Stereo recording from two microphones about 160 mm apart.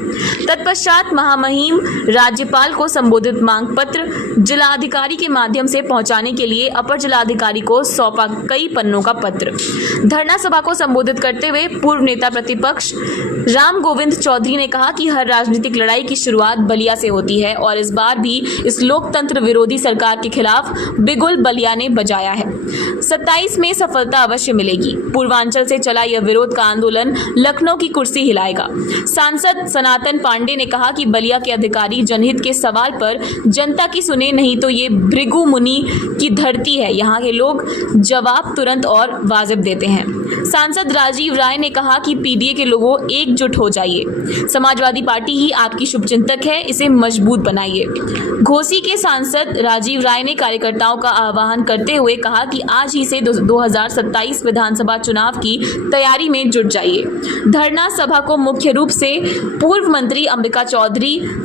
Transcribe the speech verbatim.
तत्पश्चात महामहिम राज्यपाल को संबोधित मांग पत्र जिलाधिकारी के माध्यम से पहुंचाने के लिए अपर जिलाधिकारी को सौंपा कई पन्नों का पत्र। धरना सभा को संबोधित करते हुए पूर्व नेता प्रतिपक्ष राम गोविंद चौधरी ने कहा कि हर राजनीतिक लड़ाई की शुरुआत बलिया से होती है और इस बार भी इस लोकतंत्र विरोधी सरकार के खिलाफ बिगुल बलिया ने बजाया है। सत्ताईस में सफलता अवश्य मिलेगी। पूर्वांचल से चला यह विरोध का आंदोलन लखनऊ की कुर्सी हिलाएगा। सांसद सनातन पांडे ने कहा कि बलिया के अधिकारी जनहित के सवाल पर जनता की सुने, नहीं तो ये भृगु मुनि की धरती है। यहाँ के लोग जवाब तुरंत और वाजिब देते हैं। सांसद राजीव राय ने कहा कि पीडीए के लोगों एकजुट हो जाइए। समाजवादी पार्टी ही आपकी शुभचिंतक है, इसे मजबूत बनाइए। घोसी के सांसद राजीव राय ने कार्यकर्ताओं का आह्वान करते हुए कहा कि आज ही से दो हज़ार सत्ताईस विधानसभा चुनाव की तैयारी में जुट जाइए। धरना सभा को मुख्य रूप से पूर्व मंत्री अंबिका चौधरी,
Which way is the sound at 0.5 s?
20° left (ahead or behind).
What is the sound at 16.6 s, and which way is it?
A woman's voice, 40° left (ahead or behind).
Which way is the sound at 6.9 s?
25° left (ahead or behind).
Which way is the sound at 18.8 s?
30° left (ahead or behind).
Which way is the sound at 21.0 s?
30° left (ahead or behind).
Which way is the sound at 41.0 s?
35° left (ahead or behind).